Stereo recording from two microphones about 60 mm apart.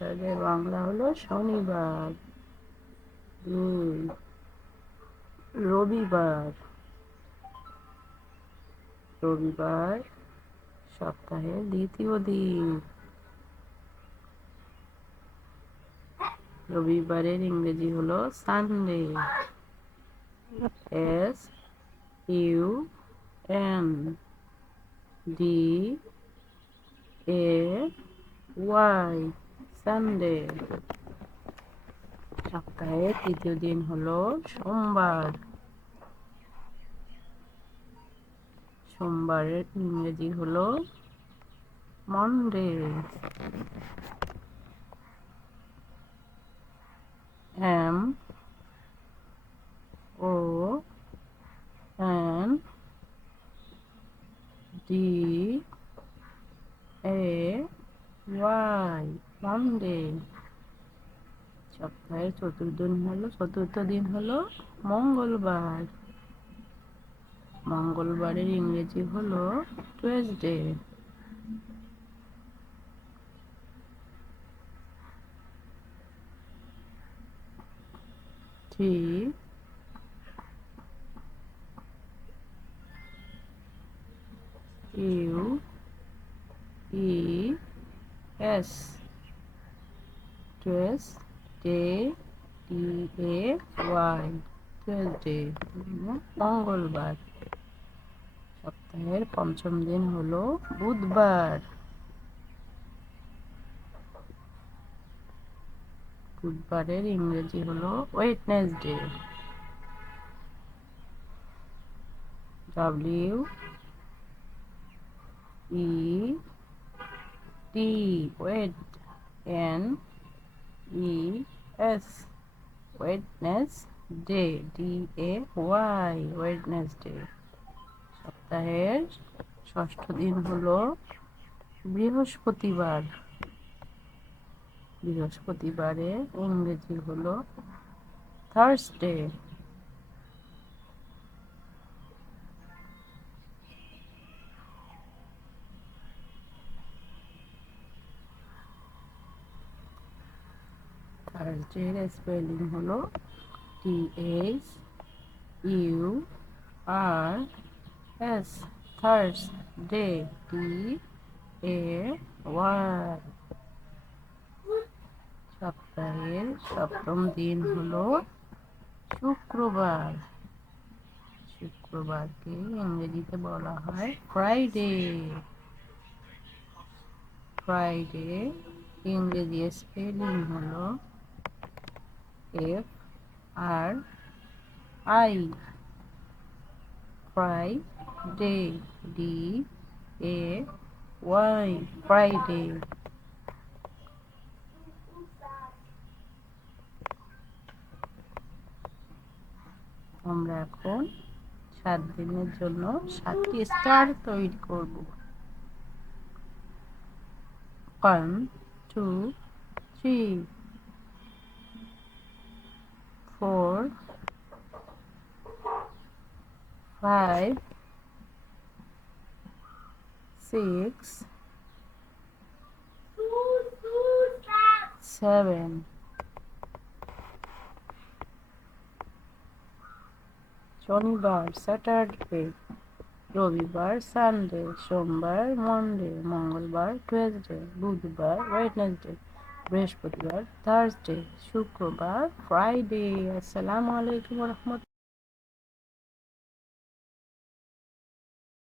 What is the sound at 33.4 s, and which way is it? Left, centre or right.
Speech, right.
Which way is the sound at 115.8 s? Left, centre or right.
Centre.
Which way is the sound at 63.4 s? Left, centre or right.
Centre.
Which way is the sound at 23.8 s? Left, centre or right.
Centre.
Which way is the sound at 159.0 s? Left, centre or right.
Right.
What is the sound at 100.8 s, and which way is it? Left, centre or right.
Speech, right.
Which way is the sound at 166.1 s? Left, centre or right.
Right.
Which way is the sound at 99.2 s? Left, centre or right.
Right.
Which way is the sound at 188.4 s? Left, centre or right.
Centre.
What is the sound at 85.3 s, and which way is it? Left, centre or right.
Speech, right.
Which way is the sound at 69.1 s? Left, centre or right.
Right.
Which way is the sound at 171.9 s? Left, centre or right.
Right.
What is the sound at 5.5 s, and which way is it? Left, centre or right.
Speech, right.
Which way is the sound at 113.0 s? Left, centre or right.
Centre.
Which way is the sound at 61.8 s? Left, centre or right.
Centre.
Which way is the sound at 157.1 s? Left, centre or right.
Right.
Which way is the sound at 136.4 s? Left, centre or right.
Centre.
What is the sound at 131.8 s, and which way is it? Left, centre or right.
Speech, right.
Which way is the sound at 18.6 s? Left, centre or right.
Right.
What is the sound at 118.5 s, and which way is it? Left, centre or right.
Speech, centre.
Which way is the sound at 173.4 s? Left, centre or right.
Right.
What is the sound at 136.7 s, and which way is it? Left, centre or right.
Speech, right.